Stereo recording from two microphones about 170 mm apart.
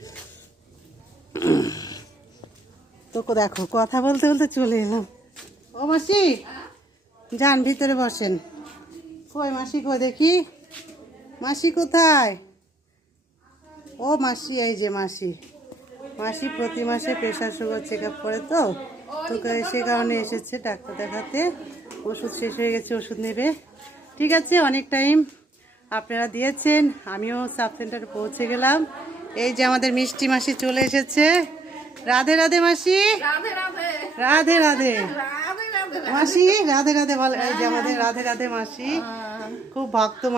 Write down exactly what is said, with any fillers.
তো দেখো কথা বলতে বলতে চলে এলাম। ও মাসি যান ভিতরে বসেন। কই মাসি কই দেখি, মাসি কোথায়? ও মাসি, এই যে মাসি। মাসি প্রতি মাসে প্রেশার সুগার চেক আপ করে, তো তোকে সে কারণে এসেছে ডাক্তার দেখাতে। ওষুধ শেষ হয়ে গেছে, ওষুধ নেবে। ঠিক আছে, অনেক টাইম আপনারা দিয়েছেন, আমিও সাব সেন্টারে পৌঁছে গেলাম। এই যে আমাদের মিষ্টি মাসি চলে এসেছে। রাধে রাধে মাসি, রাধে রাধে মাসি, রাধে রাধে। ভালো, এই যে আমাদের রাধে রাধে মাসি, খুব ভক্ত।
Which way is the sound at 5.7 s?
30° left (ahead or behind).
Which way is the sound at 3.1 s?
20° left (ahead or behind).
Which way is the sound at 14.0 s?
20° left (ahead or behind).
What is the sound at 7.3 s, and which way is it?
Speech, 15° left (ahead or behind).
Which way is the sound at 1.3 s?
20° left (ahead or behind).